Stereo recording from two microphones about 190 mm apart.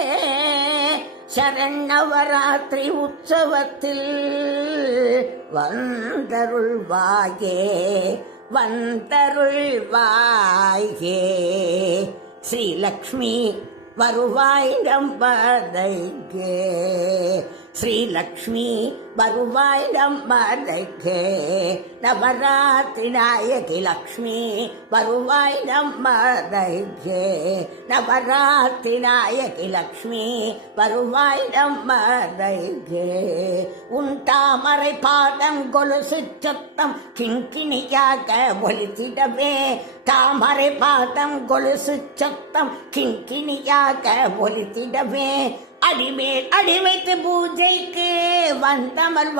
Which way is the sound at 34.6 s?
70° right (ahead or behind).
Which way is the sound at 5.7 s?
15° right (ahead or behind).